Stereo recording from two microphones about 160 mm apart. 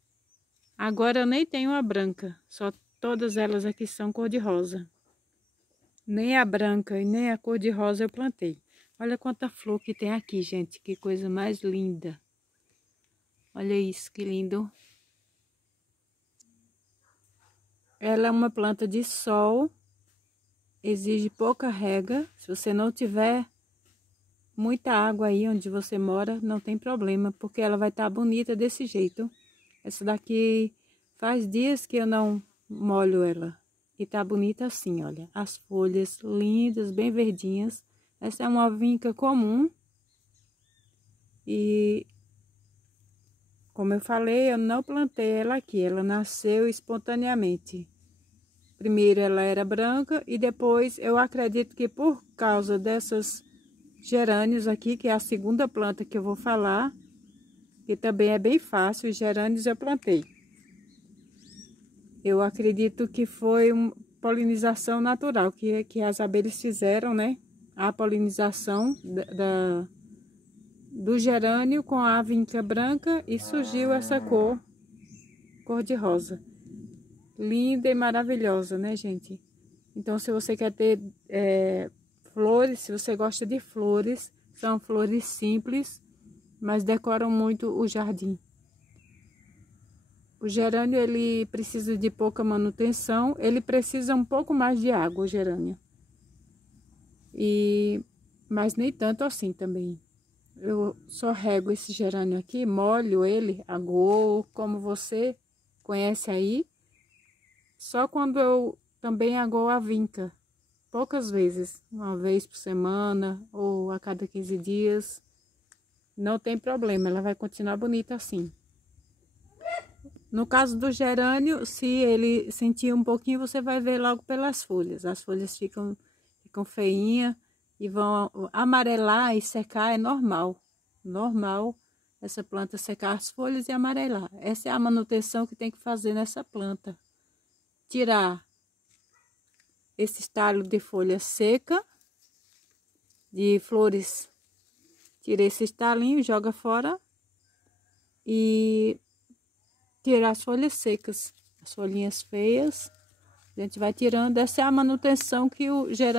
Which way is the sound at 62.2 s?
25° right (ahead or behind).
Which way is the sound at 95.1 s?
10° right (ahead or behind).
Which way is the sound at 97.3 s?
30° right (ahead or behind).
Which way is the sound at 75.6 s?
20° right (ahead or behind).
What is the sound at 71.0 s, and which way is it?
Speech, 25° right (ahead or behind).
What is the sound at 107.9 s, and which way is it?
Speech, 30° right (ahead or behind).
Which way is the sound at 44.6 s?
20° right (ahead or behind).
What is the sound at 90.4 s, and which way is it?
Speech, 25° right (ahead or behind).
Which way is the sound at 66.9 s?
35° right (ahead or behind).